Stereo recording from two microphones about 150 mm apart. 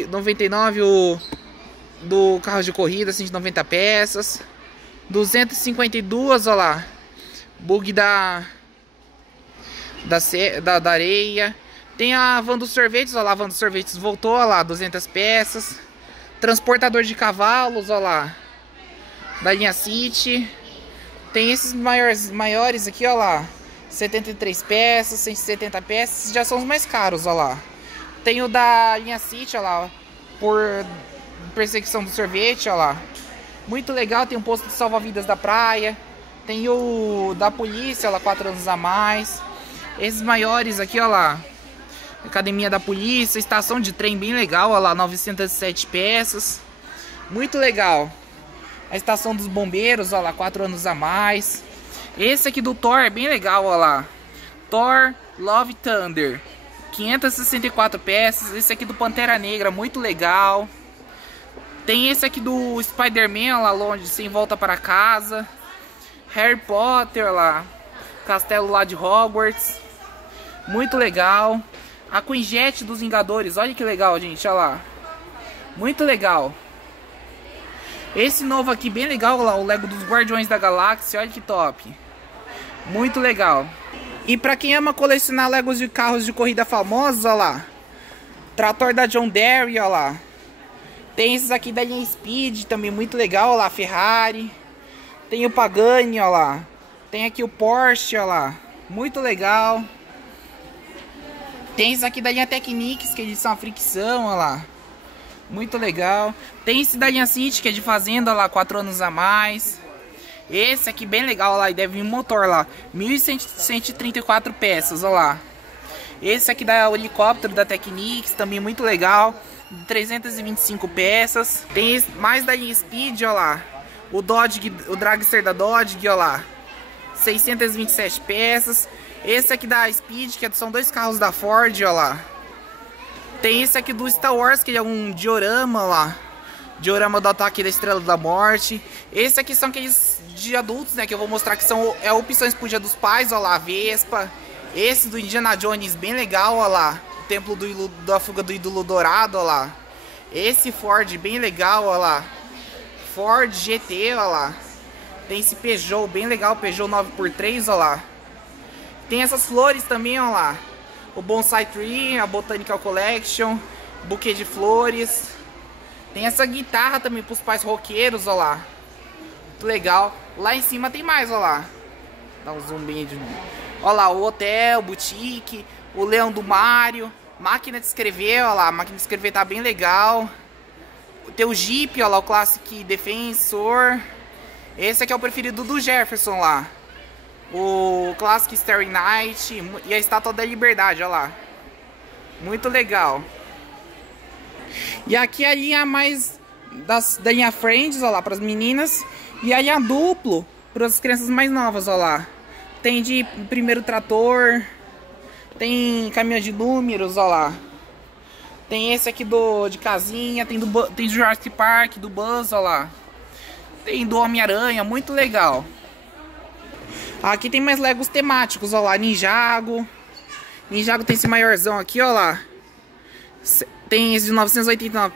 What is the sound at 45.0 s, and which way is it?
A woman's voice, 10° left (ahead or behind).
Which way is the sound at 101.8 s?
5° left (ahead or behind).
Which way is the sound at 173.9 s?
5° right (ahead or behind).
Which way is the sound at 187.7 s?
5° left (ahead or behind).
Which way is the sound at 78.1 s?
5° right (ahead or behind).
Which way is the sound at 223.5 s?
15° left (ahead or behind).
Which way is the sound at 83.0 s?
5° right (ahead or behind).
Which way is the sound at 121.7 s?
15° left (ahead or behind).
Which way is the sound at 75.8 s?
15° right (ahead or behind).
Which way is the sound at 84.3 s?
10° left (ahead or behind).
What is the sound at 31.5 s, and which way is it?
Speech, 10° left (ahead or behind).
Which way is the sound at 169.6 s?
10° right (ahead or behind).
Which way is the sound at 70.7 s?
5° right (ahead or behind).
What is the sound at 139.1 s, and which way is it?
A man's voice, 5° left (ahead or behind).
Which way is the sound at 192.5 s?
5° left (ahead or behind).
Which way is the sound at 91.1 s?
10° left (ahead or behind).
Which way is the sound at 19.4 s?
15° left (ahead or behind).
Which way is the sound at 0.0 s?
20° left (ahead or behind).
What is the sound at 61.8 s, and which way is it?
A woman's voice, 10° left (ahead or behind).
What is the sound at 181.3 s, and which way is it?
A woman's voice, 5° left (ahead or behind).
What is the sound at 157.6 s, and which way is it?
A woman's voice, 10° right (ahead or behind).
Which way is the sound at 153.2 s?
5° right (ahead or behind).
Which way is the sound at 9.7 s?
25° left (ahead or behind).